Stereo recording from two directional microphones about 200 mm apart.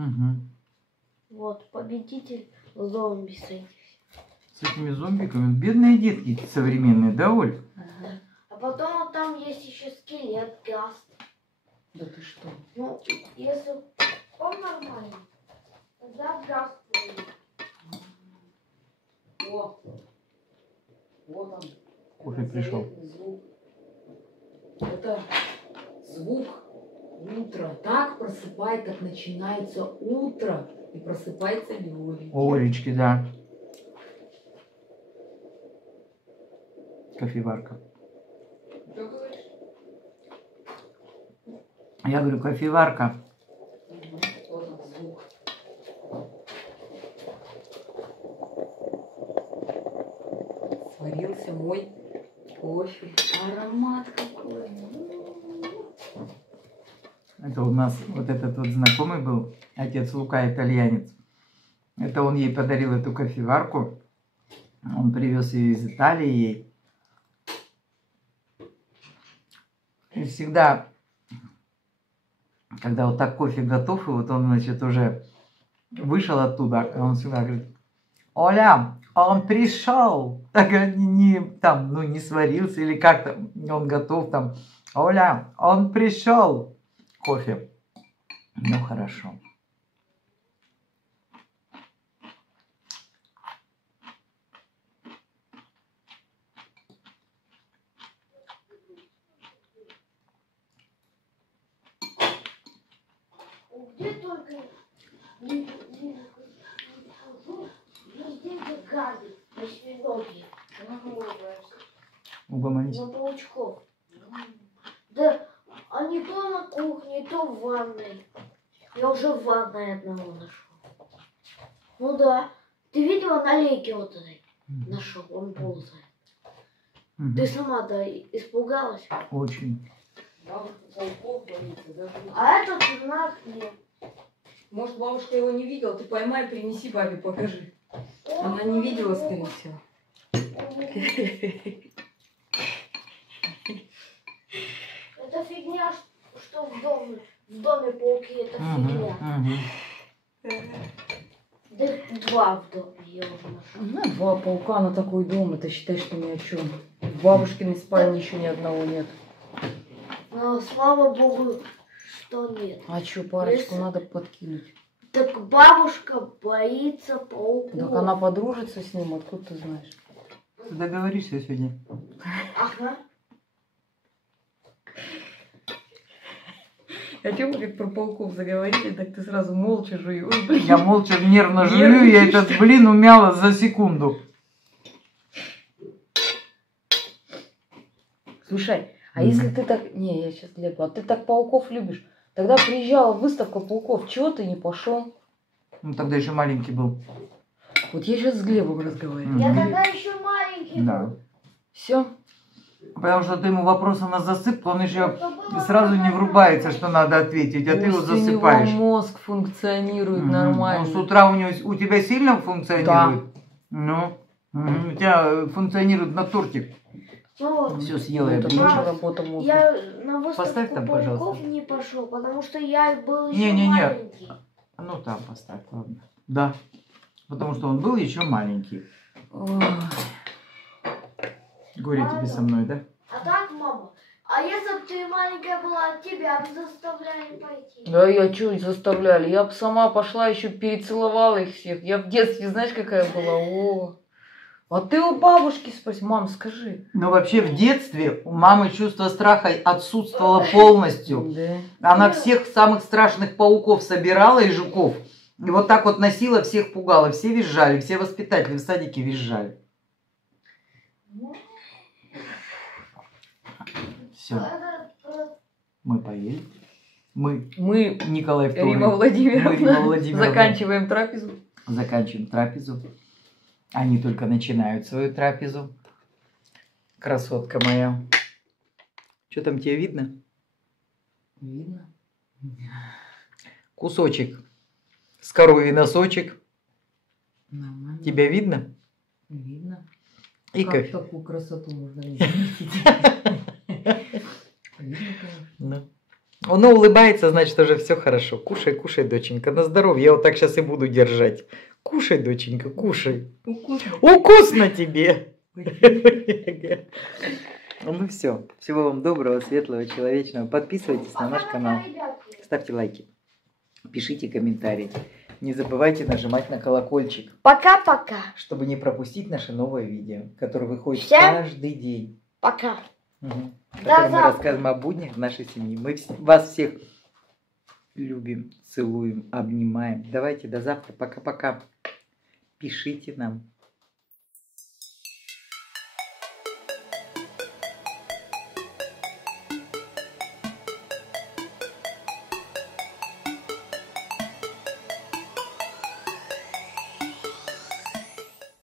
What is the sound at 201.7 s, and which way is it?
A man's voice, 5° right (ahead or behind).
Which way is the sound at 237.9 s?
Centre (ahead or behind).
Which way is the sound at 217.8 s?
Centre (ahead or behind).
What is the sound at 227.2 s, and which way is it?
Speech, 5° right (ahead or behind).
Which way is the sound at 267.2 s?
5° right (ahead or behind).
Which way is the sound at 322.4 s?
25° right (ahead or behind).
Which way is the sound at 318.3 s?
20° left (ahead or behind).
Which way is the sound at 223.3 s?
5° left (ahead or behind).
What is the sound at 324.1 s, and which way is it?
A woman's voice, 5° right (ahead or behind).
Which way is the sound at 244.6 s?
Centre (ahead or behind).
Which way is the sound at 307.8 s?
5° right (ahead or behind).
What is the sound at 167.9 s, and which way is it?
Speech, centre (ahead or behind).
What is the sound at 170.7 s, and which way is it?
Speech, 10° right (ahead or behind).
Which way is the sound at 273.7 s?
5° right (ahead or behind).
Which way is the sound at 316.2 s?
25° left (ahead or behind).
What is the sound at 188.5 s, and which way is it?
A man's voice, 5° right (ahead or behind).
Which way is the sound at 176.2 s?
5° right (ahead or behind).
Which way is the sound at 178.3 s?
5° right (ahead or behind).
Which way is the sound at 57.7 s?
5° right (ahead or behind).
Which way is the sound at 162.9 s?
Centre (ahead or behind).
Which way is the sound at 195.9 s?
5° right (ahead or behind).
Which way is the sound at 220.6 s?
5° left (ahead or behind).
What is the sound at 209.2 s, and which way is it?
A man's voice, 5° right (ahead or behind).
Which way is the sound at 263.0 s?
5° right (ahead or behind).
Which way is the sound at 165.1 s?
55° left (ahead or behind).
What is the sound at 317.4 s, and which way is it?
Speech, 10° right (ahead or behind).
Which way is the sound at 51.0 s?
45° left (ahead or behind).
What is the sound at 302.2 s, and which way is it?
Speech, 40° left (ahead or behind).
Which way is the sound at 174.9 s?
5° right (ahead or behind).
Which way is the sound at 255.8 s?
5° left (ahead or behind).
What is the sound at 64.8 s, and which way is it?
Speech, 5° right (ahead or behind).